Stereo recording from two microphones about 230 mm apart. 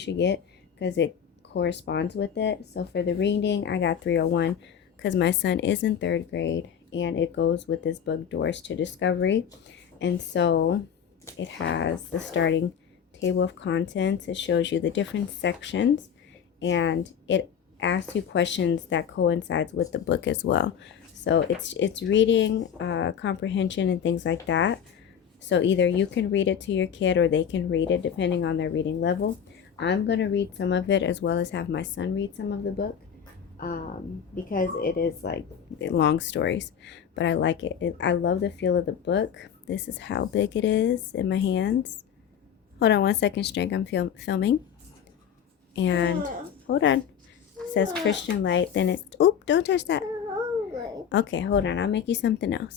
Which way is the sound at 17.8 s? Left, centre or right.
Left.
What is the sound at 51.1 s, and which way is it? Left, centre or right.
Speech, left.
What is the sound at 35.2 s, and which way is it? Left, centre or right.
Speech, left.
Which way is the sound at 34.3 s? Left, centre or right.
Left.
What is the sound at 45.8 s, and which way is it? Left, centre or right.
Speech, left.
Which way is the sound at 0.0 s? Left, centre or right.
Left.